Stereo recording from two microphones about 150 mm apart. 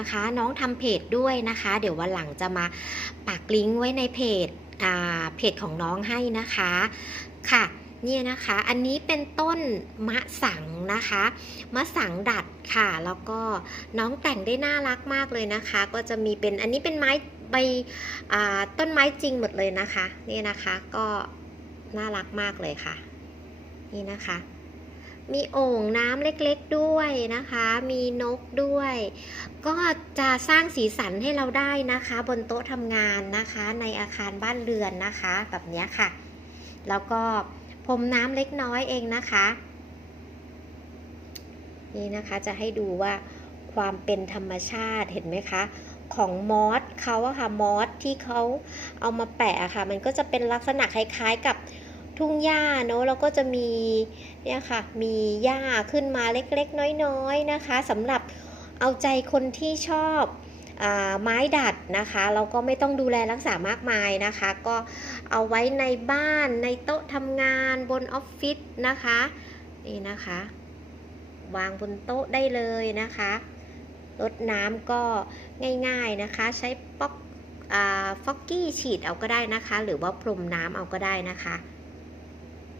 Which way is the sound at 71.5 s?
10° left (ahead or behind).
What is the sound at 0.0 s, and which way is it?
A woman's voice, 10° left (ahead or behind).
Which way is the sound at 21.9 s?
15° left (ahead or behind).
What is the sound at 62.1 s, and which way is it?
A woman's voice, 10° left (ahead or behind).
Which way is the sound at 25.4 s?
10° left (ahead or behind).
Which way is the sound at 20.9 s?
15° left (ahead or behind).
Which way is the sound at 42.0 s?
15° left (ahead or behind).